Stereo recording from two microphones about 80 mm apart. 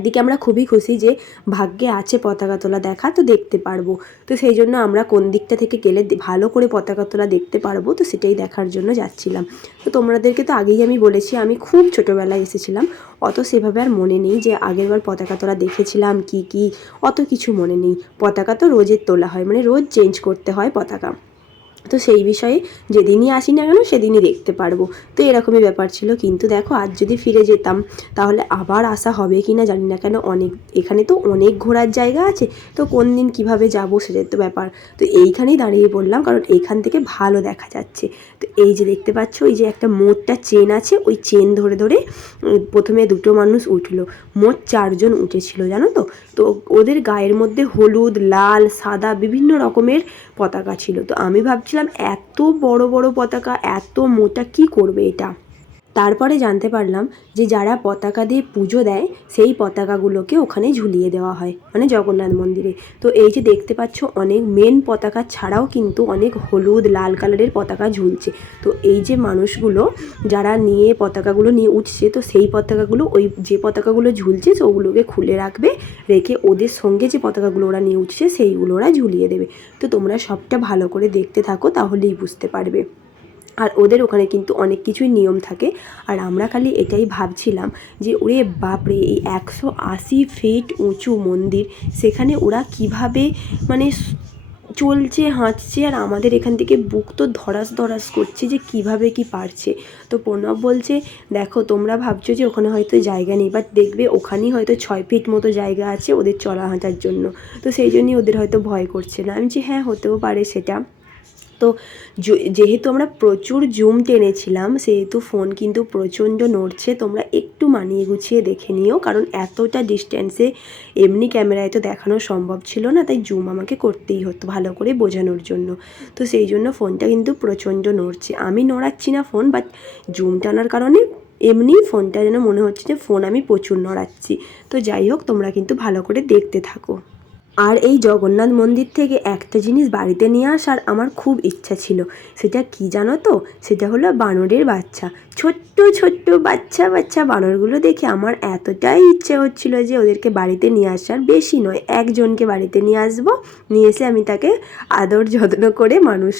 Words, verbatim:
এদিকে আমরা খুবই খুশি যে ভাগ্যে আছে পতাকা তোলা দেখা, তো দেখতে পারবো। তো সেই জন্য আমরা কোন দিকটা থেকে গেলে ভালো করে পতাকা তোলা দেখতে পারবো, তো সেটাই দেখার জন্য যাচ্ছিলাম। তো তোমাদেরকে তো আগেই আমি বলেছি আমি খুব ছোটোবেলায় এসেছিলাম, অত সেভাবে আর মনে নেই যে আগেরবার পতাকা তোলা দেখেছিলাম কি কি, অত কিছু মনে নেই। পতাকা তো রোজের তোলা হয়, মানে রোজ চেঞ্জ করতে হয় পতাকা। তো সেই বিষয়ে যেদিনই আসি না কেন সেদিনই দেখতে পারবো। তো এরকমই ব্যাপার ছিল। কিন্তু দেখো আজ যদি ফিরে যেতাম তাহলে আবার আসা হবে কি না জানি না, কেন অনেক এখানে তো অনেক ঘোরার জায়গা আছে, তো কোন দিন কীভাবে যাবো সেটার তো ব্যাপার। তো এইখানেই দাঁড়িয়ে পড়লাম, কারণ এইখান থেকে ভালো দেখা যাচ্ছে। তো এই যে দেখতে পাচ্ছ ওই যে একটা মোটটা চেন আছে, ওই চেন ধরে ধরে প্রথমে দুটো মানুষ উঠলো, মোট চারজন উঠেছিল জানো তো। তো ওদের গায়ের মধ্যে হলুদ, লাল, সাদা বিভিন্ন রকমের পতাকা ছিল। তো আমি ভাবছিলাম এত বড় বড় পতাকা, এত মোটা কি করবে এটা। তারপরে জানতে পারলাম যে যারা পতাকা দিয়ে পুজো দেয় সেই পতাকাগুলোকে ওখানে ঝুলিয়ে দেওয়া হয়, মানে জগন্নাথ মন্দিরে। তো এই যে দেখতে পাচ্ছ অনেক মেন পতাকা ছাড়াও কিন্তু অনেক হলুদ লাল কালারের পতাকা ঝুলছে। তো এই যে মানুষগুলো যারা নিয়ে পতাকাগুলো নিয়ে উঠছে, তো সেই পতাকাগুলো ওই যে পতাকাগুলো ঝুলছে ওগুলোকে খুলে রাখবে, রেখে ওদের সঙ্গে যে পতাকাগুলো ওরা নিয়ে উঠছে সেইগুলো ওরা ঝুলিয়ে দেবে। তো তোমরা সবটা ভালো করে দেখতে থাকো, তাহলেই বুঝতে পারবে। আর ওদের ওখানে কিন্তু অনেক কিছুই নিয়ম থাকে। আর আমরা খালি এটাই ভাবছিলাম যে ওরে বাপরে, এই একশো আশি ফিট উঁচু মন্দির, সেখানে ওরা কিভাবে মানে চলছে হাঁটছে, আর আমাদের এখান থেকে বুক তো ধরাস ধরাস করছে যে কিভাবে কি পারছে। তো প্রণব বলছে দেখো তোমরা ভাবছো যে ওখানে হয়তো জায়গা নেই, বাট দেখবে ওখানেই হয়তো ছয় ফিট মতো জায়গা আছে ওদের চলা হাঁটার জন্য, তো সেই জন্যই ওদের হয়তো ভয় করছে না। আমি যে হ্যাঁ হতেও পারে সেটা। তো যেহেতু আমরা প্রচুর জুম টেনেছিলাম সেহেতু ফোন কিন্তু প্রচণ্ড নড়ছে, তোমরা একটু মানিয়ে গুছিয়ে দেখে নিও, কারণ এতটা ডিস্ট্যান্সে এমনি ক্যামেরায় তো দেখানো সম্ভব ছিল না, তাই জুম আমাকে করতেই হতো ভালো করে বোঝানোর জন্য। তো সেই জন্য ফোনটা কিন্তু প্রচণ্ড নড়ছে। আমি নড়াচ্ছি না ফোন, বাট জুম টানার কারণে এমনি ফোনটা যেন মনে হচ্ছে যে ফোন আমি প্রচুর নড়াচ্ছি। তো যাই হোক, তোমরা কিন্তু ভালো করে দেখতে থাকো। আর এই জগন্নাথ মন্দির থেকে একটা জিনিস বাড়িতে নিয়ে আসার আমার খুব ইচ্ছা ছিল, সেটা কি জানো তো, সেটা হলো বানরের বাচ্চা। ছোট্ট ছোট্ট বাচ্চা বাচ্চা বানরগুলো দেখে আমার এতটাই ইচ্ছে হচ্ছিল যে ওদেরকে বাড়িতে নিয়ে আসার। বেশি নয়, একজনকে বাড়িতে নিয়ে আসবো, নিয়ে এসে আমি তাকে আদর যত্ন করে মানুষ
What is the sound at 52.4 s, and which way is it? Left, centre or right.
Speech, centre.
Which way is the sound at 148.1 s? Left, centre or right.
Left.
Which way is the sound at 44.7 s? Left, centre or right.
Left.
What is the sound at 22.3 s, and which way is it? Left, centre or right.
Speech, left.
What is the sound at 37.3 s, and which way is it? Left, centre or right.
Speech, left.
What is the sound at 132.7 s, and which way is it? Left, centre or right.
Speech, centre.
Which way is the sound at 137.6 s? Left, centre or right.
Left.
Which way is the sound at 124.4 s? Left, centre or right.
Centre.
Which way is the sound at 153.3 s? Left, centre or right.
Left.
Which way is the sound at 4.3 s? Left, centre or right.
Left.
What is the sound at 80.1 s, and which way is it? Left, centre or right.
A woman's voice, left.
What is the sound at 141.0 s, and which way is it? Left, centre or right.
A woman's voice, left.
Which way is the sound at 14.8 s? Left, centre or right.
Left.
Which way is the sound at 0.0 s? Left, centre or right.
Left.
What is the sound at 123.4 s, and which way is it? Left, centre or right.
Speech, centre.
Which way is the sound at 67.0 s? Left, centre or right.
Left.